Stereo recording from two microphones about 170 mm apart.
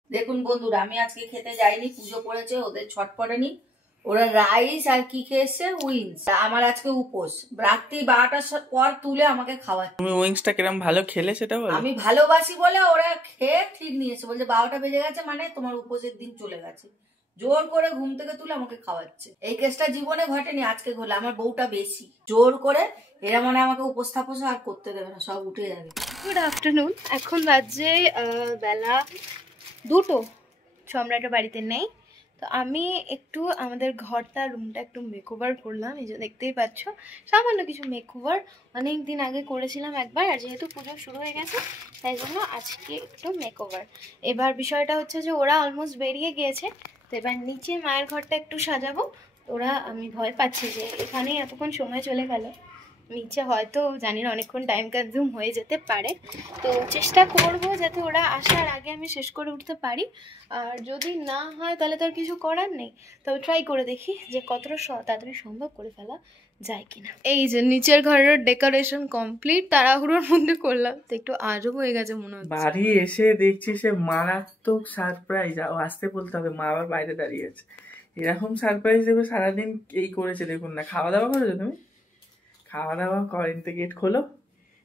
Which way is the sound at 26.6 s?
15° right (ahead or behind).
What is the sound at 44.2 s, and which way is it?
A woman's voice, 15° right (ahead or behind).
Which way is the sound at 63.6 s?
15° right (ahead or behind).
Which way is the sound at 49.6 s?
20° right (ahead or behind).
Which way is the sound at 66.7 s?
10° right (ahead or behind).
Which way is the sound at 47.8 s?
5° right (ahead or behind).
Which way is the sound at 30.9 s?
15° right (ahead or behind).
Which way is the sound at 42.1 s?
25° right (ahead or behind).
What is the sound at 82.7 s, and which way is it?
Speech, 10° left (ahead or behind).